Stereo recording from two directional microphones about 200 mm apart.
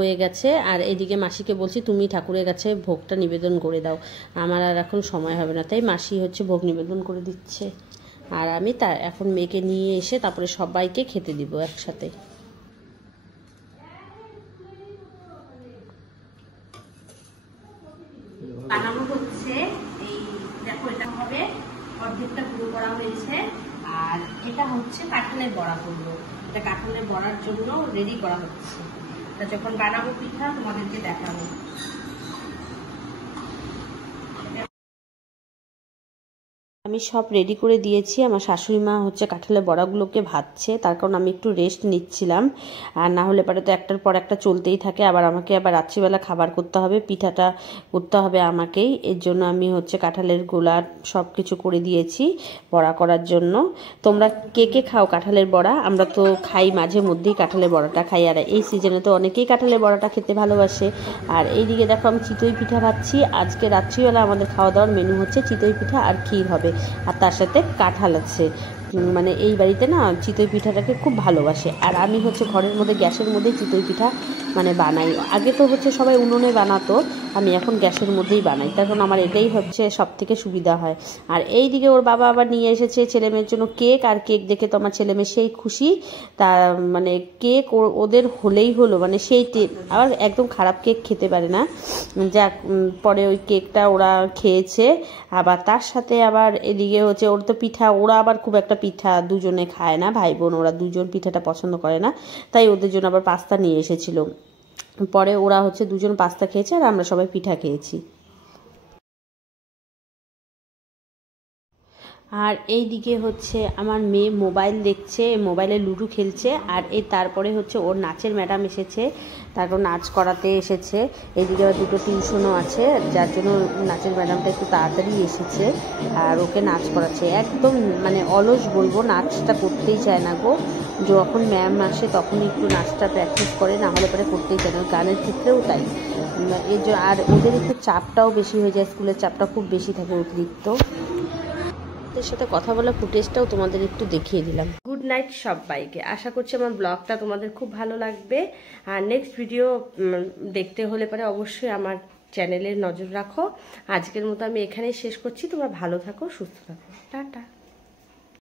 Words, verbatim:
হয়ে গেছে। আর এদিকে মাসিকে বলছি তুমি ঠাকুরের কাছে ভোগটা নিবেদন করে দাও, আমার আর এখন সময় হবে না। তাই মাসি হচ্ছে ভোগ নিবেদন করে দিচ্ছে, আর আমি তা এখন মেয়েকে নিয়ে এসে তারপরে সবাইকে খেতে দিব একসাথে। বানানো হচ্ছে এই দেখো, এটা হবে অর্ধেকটা পুরো করা হয়েছে, আর এটা হচ্ছে কাঁঠালের বড়া করবো। এটা কাঁঠালের বড়ার জন্য রেডি করা হচ্ছে, তা যখন বানাবো পিঠা তোমাদেরকে দেখাবো। আমি সব রেডি করে দিয়েছি। আমার শাশুড়ি মা হচ্ছে কাঁঠালের বড়াগুলোকে ভাজছে, তার কারণ আমি একটু রেস্ট নিচ্ছিলাম, আর না হলে পরে তো একটার পর একটা চলতেই থাকে। আবার আমাকে আবার রাত্রিবেলা খাবার করতে হবে, পিঠাটা করতে হবে আমাকেই, এর জন্য আমি হচ্ছে কাঁঠালের গোলা সব কিছু করে দিয়েছি বড়া করার জন্য। তোমরা কে কে খাও কাঁঠালের বড়া? আমরা তো খাই, মাঝে মধ্যেই কাঁঠালের বড়াটা খাই, আর এই সিজনে তো অনেকেই কাঁঠালের বড়াটা খেতে ভালোবাসে। আর এইদিকে দেখো আমি চিতই পিঠা ভাজছি। আজকে রাত্রিবেলা আমাদের খাওয়া দাওয়ার মেনু হচ্ছে চিতই পিঠা আর ক্ষীর হবে, আর তার সাথে কাঁঠাল আছে। মানে এই বাড়িতে না চিতই পিঠাটাকে খুব ভালোবাসে, আর আমি হচ্ছে ঘরের মধ্যে গ্যাসের মধ্যে চিতই পিঠা মানে বানাই। আগে তো হচ্ছে সবাই উনুনে বানাতো, আমি এখন গ্যাসের মধ্যেই বানাই, তখন আমার এটাই হচ্ছে সব থেকে সুবিধা হয়। আর এই দিকে ওর বাবা আবার নিয়ে এসেছে ছেলেমেয়ের জন্য কেক, আর কেক দেখে তো আমার ছেলেমেয়ে সেই খুশি। তা মানে কেক ওদের হলেই হলো, মানে সেই আবার একদম খারাপ কেক খেতে পারে না। যাক, পরে ওই কেকটা ওরা খেয়েছে। আবার তার সাথে আবার এদিকে হচ্ছে ওর তো পিঠা, ওরা আবার খুব একটা পিঠা দুজনে খায় না, ভাই বোন ওরা দুজন পিঠাটা পছন্দ করে না, তাই ওদের জন্য আবার পাস্তা নিয়ে এসেছিল। পরে ওরা হচ্ছে দুজন পাস্তা খেয়েছে, আর আমরা সবাই পিঠা খেয়েছি। আর এই দিকে হচ্ছে আমার মেয়ে মোবাইল দেখছে, মোবাইলে লুডো খেলছে। আর এই তারপরে হচ্ছে ওর নাচের ম্যাডাম এসেছে, তারপর নাচ করাতে এসেছে। এইদিকে দুটো টিউশনও আছে, যার জন্য নাচের ম্যাডামটা একটু তাড়াতাড়ি এসেছে, আর ওকে নাচ করাচ্ছে। একদম মানে অলস বলবো, নাচটা করতেই চায় না গো। যখন ম্যাম আসে তখনই একটু নাচটা প্র্যাকটিস করে, না হলে পরে করতেই চায় না। গানের ক্ষেত্রেও তাই। এর জন্য আর ওদের একটু চাপটাও বেশি হয়ে যায়, স্কুলের চাপটা খুব বেশি থাকে অতিরিক্ত। ওদের সাথে কথা বলা ফুটেজটাও তোমাদের একটু দেখিয়ে দিলাম। গুড নাইট সবাইকে। আশা করছি আমার ব্লগটা তোমাদের খুব ভালো লাগবে। আর নেক্সট ভিডিও দেখতে হলে পরে অবশ্যই আমার চ্যানেলের নজর রাখো। আজকের মতো আমি এখানেই শেষ করছি। তোমরা ভালো থাকো, সুস্থ থাকো, টাটা।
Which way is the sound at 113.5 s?
15° right (ahead or behind).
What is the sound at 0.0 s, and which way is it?
A woman's voice, 30° right (ahead or behind).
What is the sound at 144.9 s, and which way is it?
Speech, 5° left (ahead or behind).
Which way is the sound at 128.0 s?
20° right (ahead or behind).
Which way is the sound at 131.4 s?
20° right (ahead or behind).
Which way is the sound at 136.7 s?
20° right (ahead or behind).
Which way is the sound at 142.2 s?
20° right (ahead or behind).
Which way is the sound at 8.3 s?
25° right (ahead or behind).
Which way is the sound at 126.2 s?
20° right (ahead or behind).